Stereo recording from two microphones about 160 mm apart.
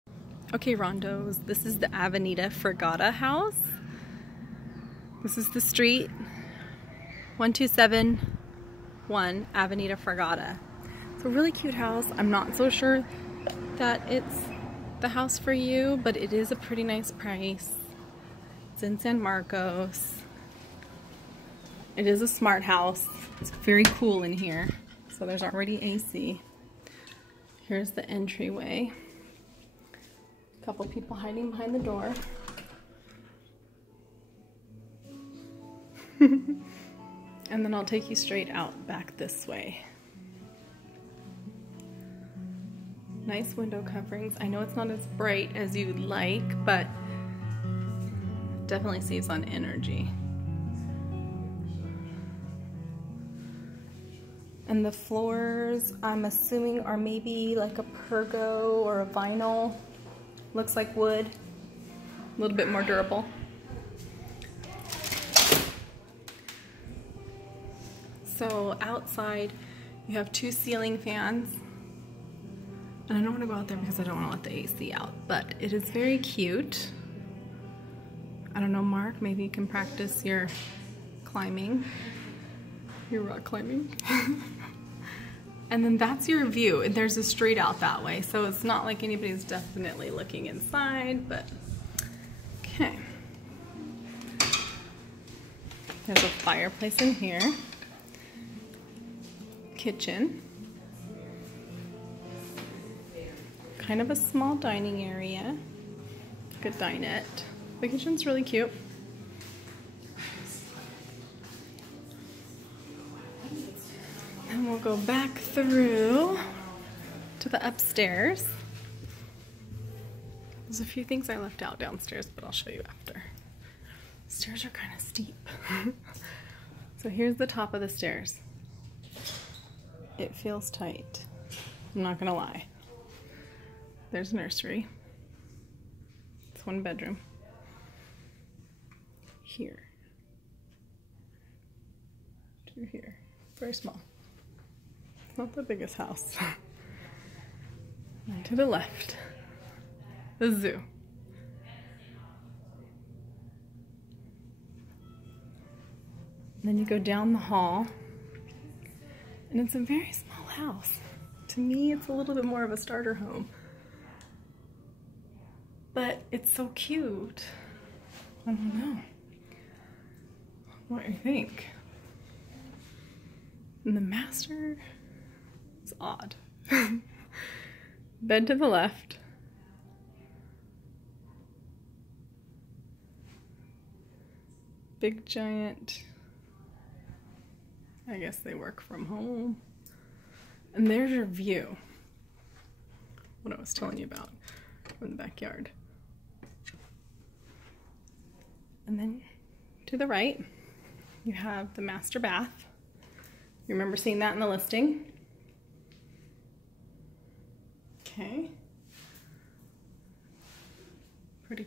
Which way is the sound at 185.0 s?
Centre (ahead or behind).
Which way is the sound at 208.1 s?
5° left (ahead or behind).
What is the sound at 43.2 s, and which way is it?
A woman's voice, 10° right (ahead or behind).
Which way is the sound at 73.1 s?
5° left (ahead or behind).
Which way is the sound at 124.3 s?
5° right (ahead or behind).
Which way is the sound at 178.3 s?
5° right (ahead or behind).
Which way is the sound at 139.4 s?
20° right (ahead or behind).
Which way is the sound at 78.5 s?
5° right (ahead or behind).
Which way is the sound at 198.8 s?
10° right (ahead or behind).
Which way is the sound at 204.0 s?
5° right (ahead or behind).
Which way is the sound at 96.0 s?
15° right (ahead or behind).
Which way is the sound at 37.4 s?
5° right (ahead or behind).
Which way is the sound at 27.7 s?
Centre (ahead or behind).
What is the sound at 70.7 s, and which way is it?
A woman's voice, centre (ahead or behind).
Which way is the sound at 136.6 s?
5° right (ahead or behind).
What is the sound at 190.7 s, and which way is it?
A woman's voice, centre (ahead or behind).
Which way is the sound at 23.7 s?
25° right (ahead or behind).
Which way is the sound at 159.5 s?
10° right (ahead or behind).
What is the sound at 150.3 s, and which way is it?
Speech, centre (ahead or behind).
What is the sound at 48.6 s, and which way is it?
A woman's voice, centre (ahead or behind).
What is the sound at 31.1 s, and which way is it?
A woman's voice, 5° right (ahead or behind).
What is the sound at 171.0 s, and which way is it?
Speech, 5° left (ahead or behind).